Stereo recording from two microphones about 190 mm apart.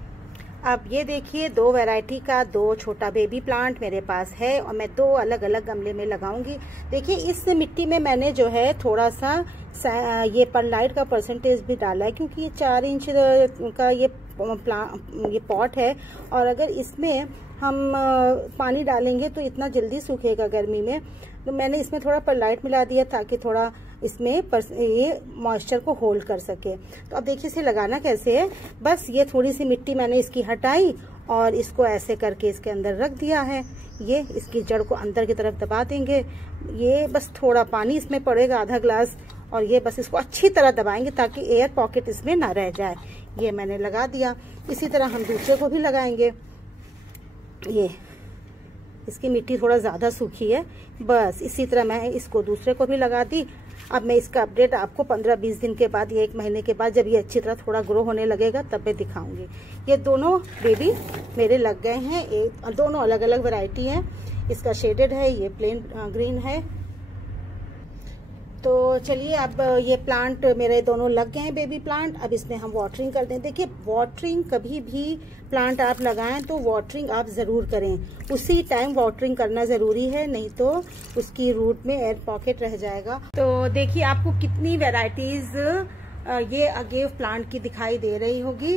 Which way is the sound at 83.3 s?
5° right (ahead or behind).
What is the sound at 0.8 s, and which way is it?
A woman's voice, 10° right (ahead or behind).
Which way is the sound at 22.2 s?
15° right (ahead or behind).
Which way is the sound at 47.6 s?
15° right (ahead or behind).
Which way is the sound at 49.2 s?
15° right (ahead or behind).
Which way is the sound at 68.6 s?
20° right (ahead or behind).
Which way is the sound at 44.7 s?
15° right (ahead or behind).